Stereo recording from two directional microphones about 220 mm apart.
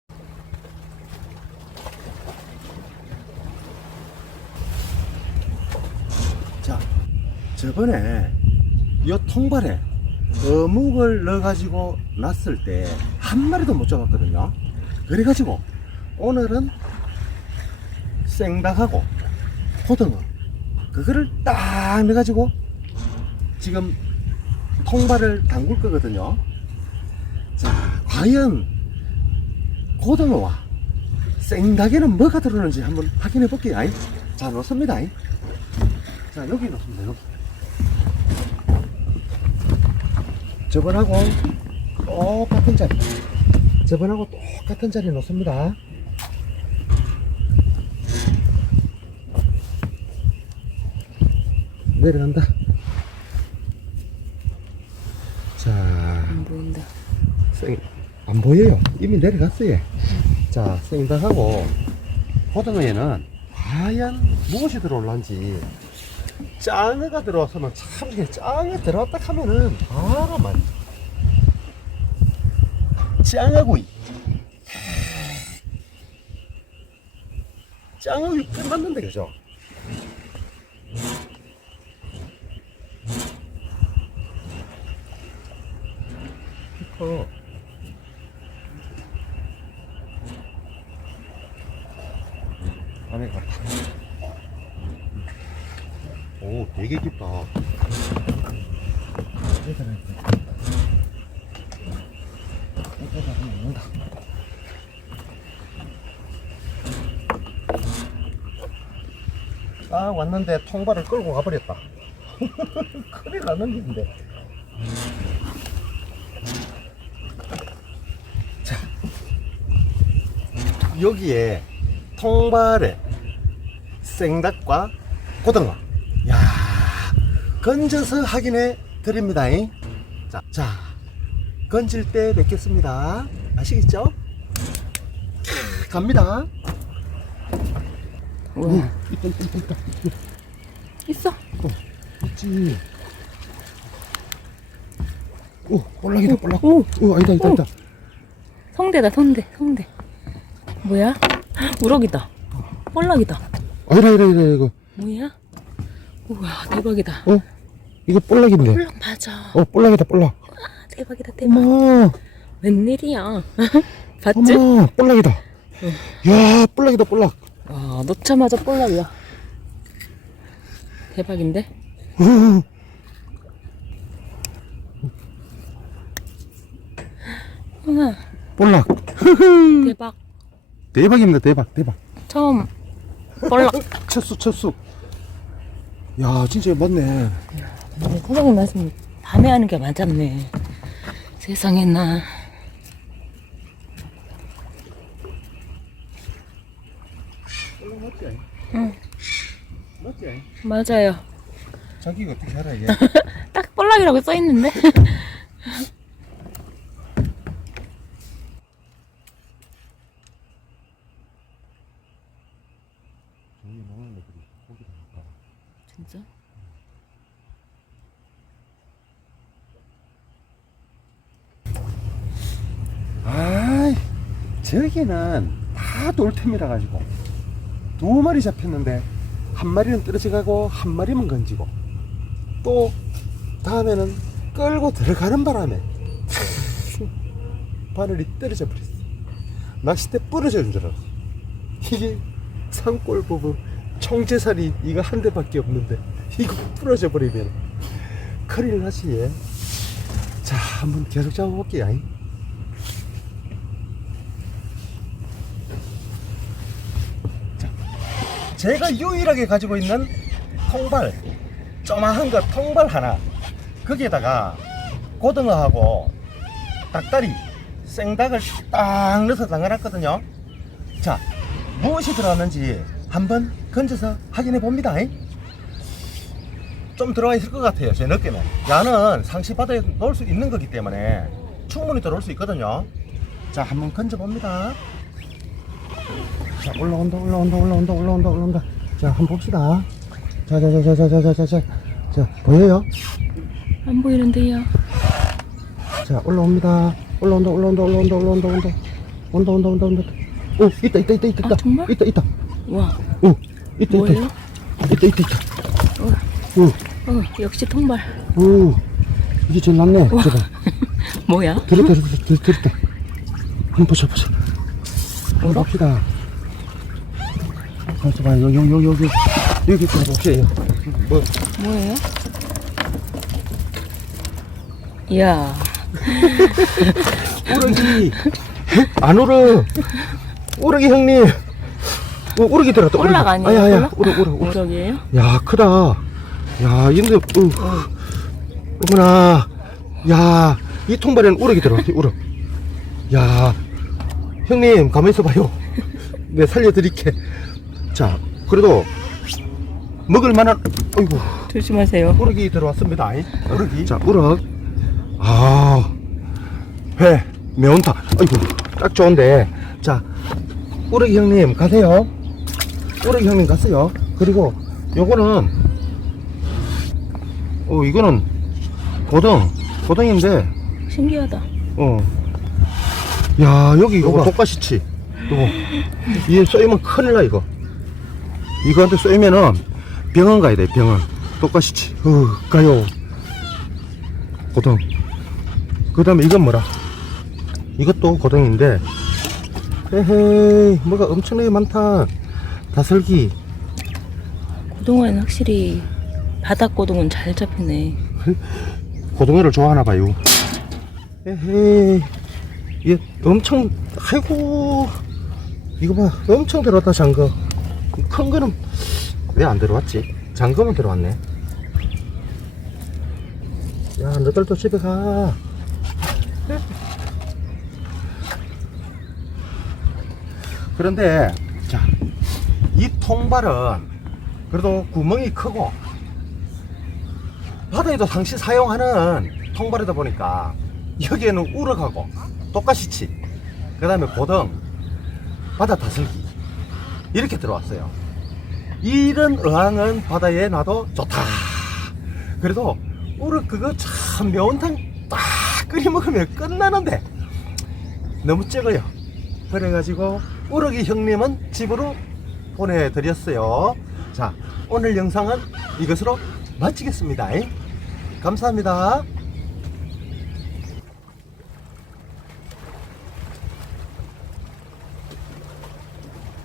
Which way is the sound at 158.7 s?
5° left (ahead or behind).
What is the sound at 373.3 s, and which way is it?
Speech, centre (ahead or behind).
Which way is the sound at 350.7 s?
15° left (ahead or behind).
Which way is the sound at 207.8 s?
50° left (ahead or behind).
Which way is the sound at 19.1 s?
55° right (ahead or behind).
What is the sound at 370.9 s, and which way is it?
Speech, 5° right (ahead or behind).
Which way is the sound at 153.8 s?
40° left (ahead or behind).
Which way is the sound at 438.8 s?
5° left (ahead or behind).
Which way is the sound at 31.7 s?
5° left (ahead or behind).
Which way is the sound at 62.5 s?
Centre (ahead or behind).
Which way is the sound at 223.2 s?
10° left (ahead or behind).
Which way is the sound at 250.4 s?
Centre (ahead or behind).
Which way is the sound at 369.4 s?
25° left (ahead or behind).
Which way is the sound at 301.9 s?
25° right (ahead or behind).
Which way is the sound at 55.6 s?
50° right (ahead or behind).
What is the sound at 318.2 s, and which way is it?
Speech, 10° right (ahead or behind).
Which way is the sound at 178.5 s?
50° left (ahead or behind).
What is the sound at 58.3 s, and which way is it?
Speech, 40° right (ahead or behind).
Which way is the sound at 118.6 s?
5° left (ahead or behind).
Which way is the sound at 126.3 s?
Centre (ahead or behind).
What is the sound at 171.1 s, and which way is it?
Speech, centre (ahead or behind).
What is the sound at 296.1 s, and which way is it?
Speech, 20° right (ahead or behind).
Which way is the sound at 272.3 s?
Centre (ahead or behind).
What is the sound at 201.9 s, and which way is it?
Speech, 50° left (ahead or behind).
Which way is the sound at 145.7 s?
50° left (ahead or behind).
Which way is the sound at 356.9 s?
Centre (ahead or behind).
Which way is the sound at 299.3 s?
15° right (ahead or behind).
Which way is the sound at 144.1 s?
10° right (ahead or behind).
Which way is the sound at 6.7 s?
Centre (ahead or behind).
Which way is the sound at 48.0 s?
50° right (ahead or behind).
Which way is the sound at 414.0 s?
5° left (ahead or behind).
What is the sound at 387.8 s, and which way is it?
Speech, 15° left (ahead or behind).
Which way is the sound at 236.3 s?
10° left (ahead or behind).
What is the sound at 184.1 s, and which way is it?
Speech, 20° left (ahead or behind).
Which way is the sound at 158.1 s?
30° left (ahead or behind).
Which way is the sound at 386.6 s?
25° left (ahead or behind).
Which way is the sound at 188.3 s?
10° right (ahead or behind).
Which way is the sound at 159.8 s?
30° left (ahead or behind).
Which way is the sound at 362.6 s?
10° left (ahead or behind).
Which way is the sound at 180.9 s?
55° left (ahead or behind).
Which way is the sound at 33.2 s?
5° left (ahead or behind).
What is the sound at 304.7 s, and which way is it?
Boat, 35° right (ahead or behind).